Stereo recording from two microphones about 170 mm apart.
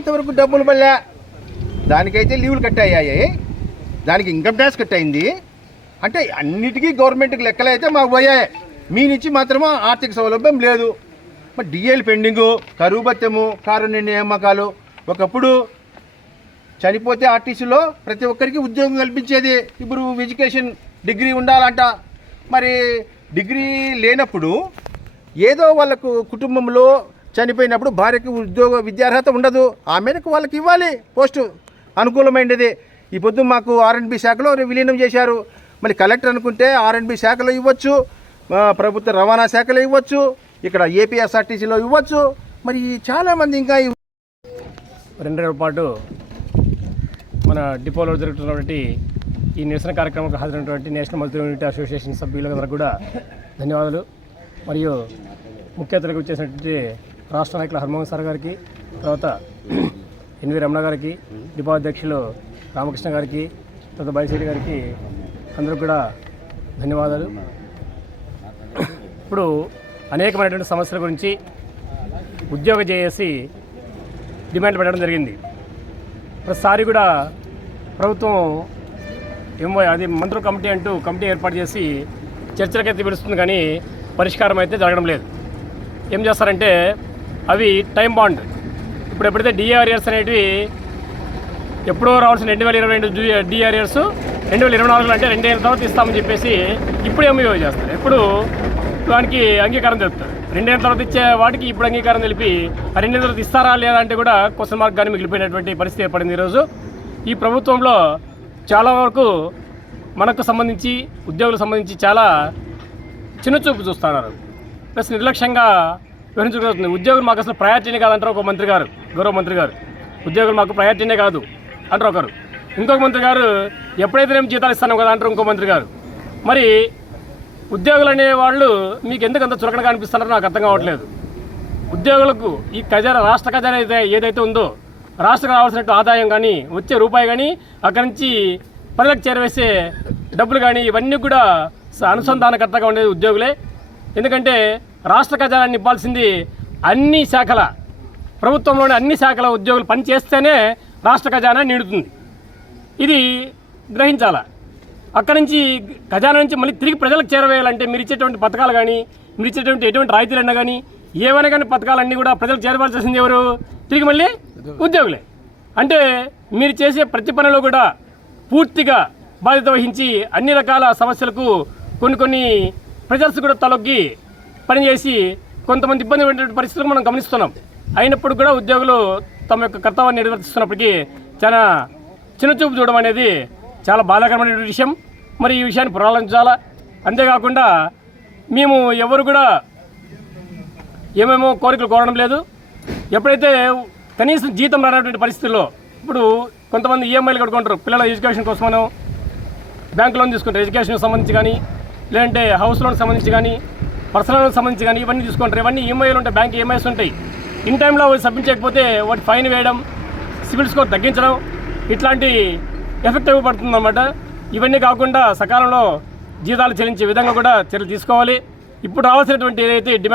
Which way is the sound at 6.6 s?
20° right (ahead or behind).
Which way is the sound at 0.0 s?
10° right (ahead or behind).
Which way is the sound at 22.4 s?
25° right (ahead or behind).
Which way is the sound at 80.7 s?
30° right (ahead or behind).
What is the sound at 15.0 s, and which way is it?
Speech, 15° right (ahead or behind).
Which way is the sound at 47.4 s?
5° right (ahead or behind).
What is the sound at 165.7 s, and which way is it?
A man's voice, 10° right (ahead or behind).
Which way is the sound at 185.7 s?
5° right (ahead or behind).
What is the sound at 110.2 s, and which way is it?
Speech, 5° right (ahead or behind).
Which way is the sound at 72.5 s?
10° right (ahead or behind).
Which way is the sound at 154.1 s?
10° right (ahead or behind).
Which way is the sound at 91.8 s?
Centre (ahead or behind).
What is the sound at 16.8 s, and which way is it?
Speech, 20° right (ahead or behind).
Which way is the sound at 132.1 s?
5° right (ahead or behind).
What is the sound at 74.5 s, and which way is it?
Speech, 10° right (ahead or behind).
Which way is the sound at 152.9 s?
10° right (ahead or behind).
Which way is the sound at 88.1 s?
Centre (ahead or behind).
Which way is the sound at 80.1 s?
40° right (ahead or behind).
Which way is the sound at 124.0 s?
5° right (ahead or behind).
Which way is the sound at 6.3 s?
5° right (ahead or behind).